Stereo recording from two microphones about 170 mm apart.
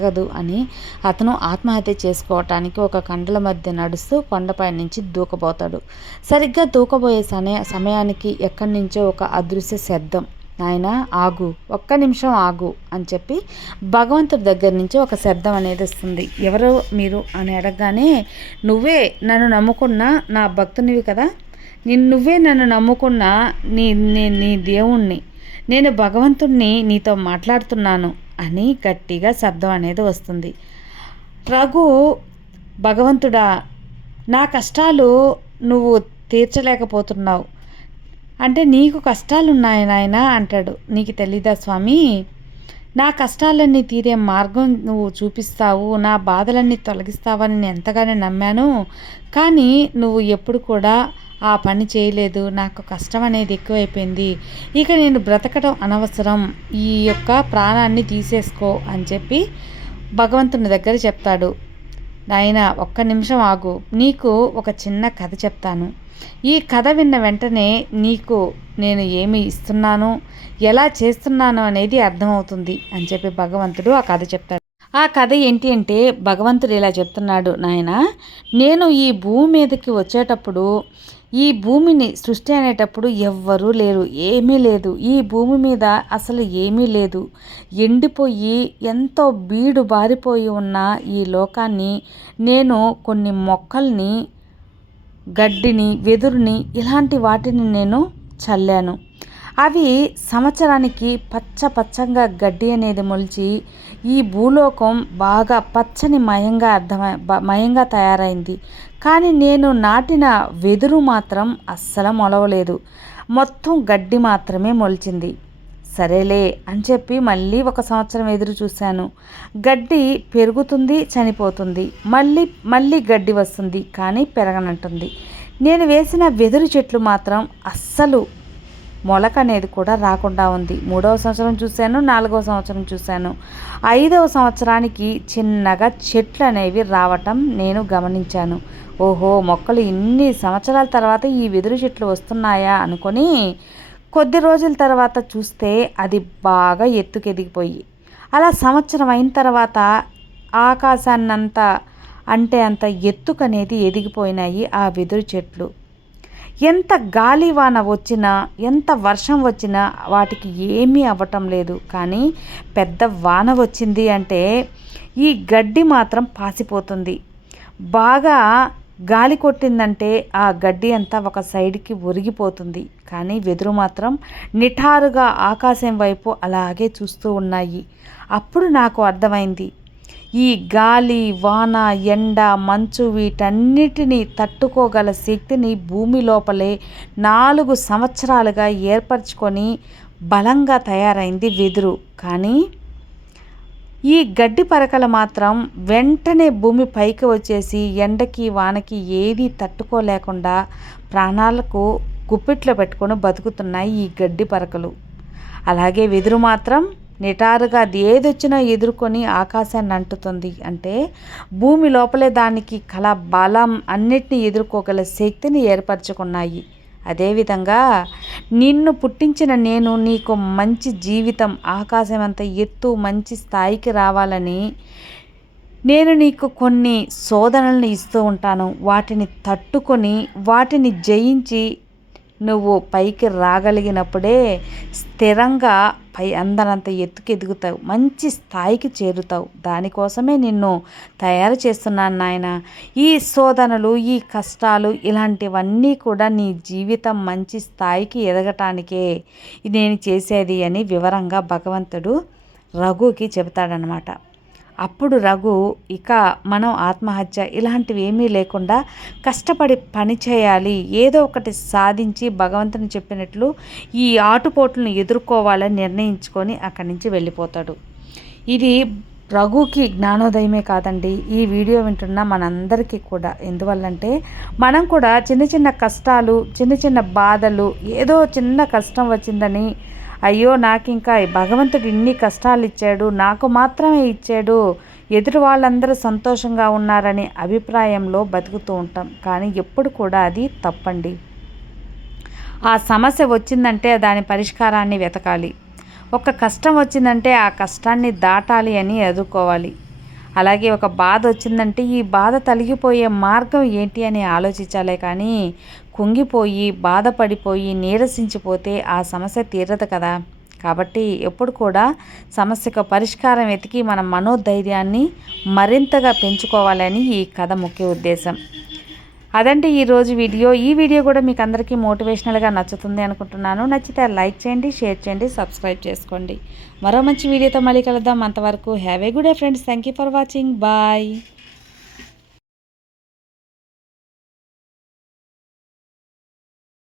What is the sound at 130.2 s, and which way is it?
A woman's voice, 10° left (ahead or behind).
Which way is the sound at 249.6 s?
Centre (ahead or behind).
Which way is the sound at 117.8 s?
10° left (ahead or behind).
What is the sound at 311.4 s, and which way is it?
Speech, 10° left (ahead or behind).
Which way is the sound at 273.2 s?
15° right (ahead or behind).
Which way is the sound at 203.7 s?
5° right (ahead or behind).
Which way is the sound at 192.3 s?
15° left (ahead or behind).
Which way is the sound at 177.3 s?
15° left (ahead or behind).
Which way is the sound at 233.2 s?
20° left (ahead or behind).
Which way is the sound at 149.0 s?
10° right (ahead or behind).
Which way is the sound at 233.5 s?
Centre (ahead or behind).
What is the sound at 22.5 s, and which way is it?
A woman's voice, 45° right (ahead or behind).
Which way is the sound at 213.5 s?
15° left (ahead or behind).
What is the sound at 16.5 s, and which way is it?
Speech, 45° right (ahead or behind).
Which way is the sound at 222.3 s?
5° right (ahead or behind).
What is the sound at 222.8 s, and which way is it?
A woman's voice, 20° left (ahead or behind).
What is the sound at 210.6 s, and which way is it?
Speech, centre (ahead or behind).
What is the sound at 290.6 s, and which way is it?
A woman's voice, 5° left (ahead or behind).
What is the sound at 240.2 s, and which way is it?
Speech, 20° left (ahead or behind).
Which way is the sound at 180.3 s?
5° right (ahead or behind).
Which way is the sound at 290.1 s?
10° right (ahead or behind).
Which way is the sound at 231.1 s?
20° left (ahead or behind).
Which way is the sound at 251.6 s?
20° left (ahead or behind).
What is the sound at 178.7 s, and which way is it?
A woman's voice, 5° right (ahead or behind).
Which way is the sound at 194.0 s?
5° right (ahead or behind).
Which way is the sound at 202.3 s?
5° right (ahead or behind).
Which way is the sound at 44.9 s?
25° right (ahead or behind).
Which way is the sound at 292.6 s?
10° right (ahead or behind).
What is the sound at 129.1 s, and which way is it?
A woman's voice, 10° right (ahead or behind).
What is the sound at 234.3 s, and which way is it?
Speech, 20° left (ahead or behind).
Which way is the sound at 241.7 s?
20° left (ahead or behind).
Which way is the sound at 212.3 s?
5° right (ahead or behind).